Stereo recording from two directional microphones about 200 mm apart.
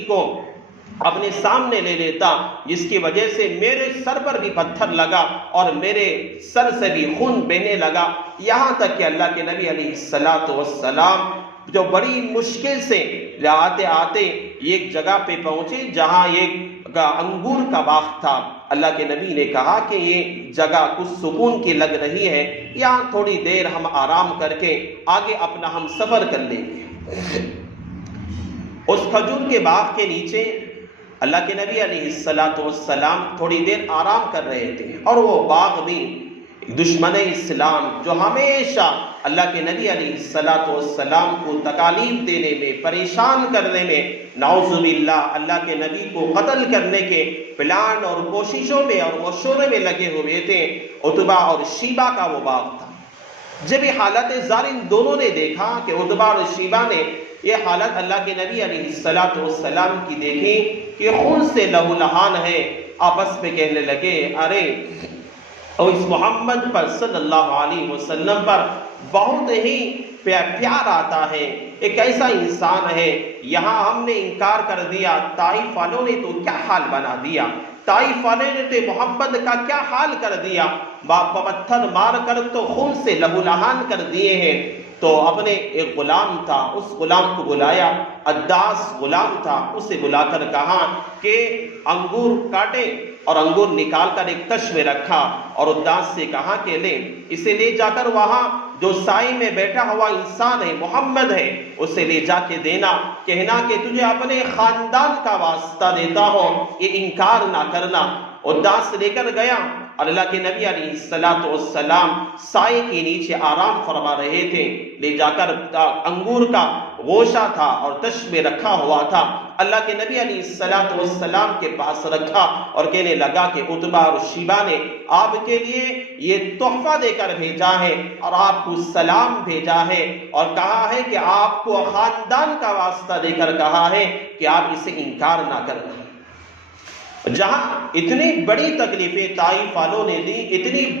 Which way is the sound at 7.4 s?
15° left (ahead or behind).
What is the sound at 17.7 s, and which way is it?
A man's voice, 15° left (ahead or behind).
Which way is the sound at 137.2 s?
15° left (ahead or behind).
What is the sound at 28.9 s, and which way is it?
A man's voice, 15° left (ahead or behind).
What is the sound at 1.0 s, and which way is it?
A man's voice, 15° left (ahead or behind).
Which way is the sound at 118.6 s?
20° left (ahead or behind).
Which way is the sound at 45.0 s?
15° left (ahead or behind).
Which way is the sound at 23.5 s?
20° left (ahead or behind).